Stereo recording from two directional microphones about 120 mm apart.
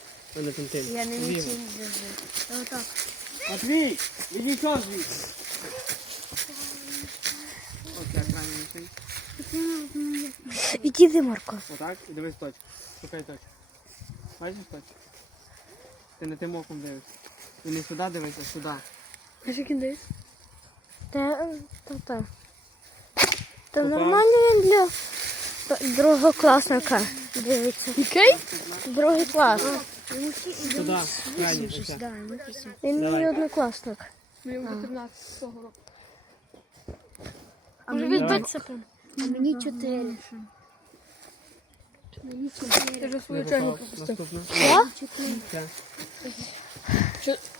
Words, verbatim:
Będę tym tym. Ja nie wiem, no to. A drzwi! Widzisz drzwi! Іди, Марко. Отак? І дивись точку. Шукай точку. Бачиш точку? Ти не тим оком дивишся. І не сюди дивишся, а сюди. А що кидаєш? Та, та, та. Та нормально для другокласника дивиться. Який? Другий клас. Сюди, крайній. Він мій однокласник. Ми йому тринадцятого року. А мені відбитися прям. А мені чотири. Мені чотири. Ти вже свою чергу пропустив. Що? Чотири.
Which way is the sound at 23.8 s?
35° left (ahead or behind).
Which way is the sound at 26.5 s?
20° left (ahead or behind).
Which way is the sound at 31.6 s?
Centre (ahead or behind).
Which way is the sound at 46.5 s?
85° left.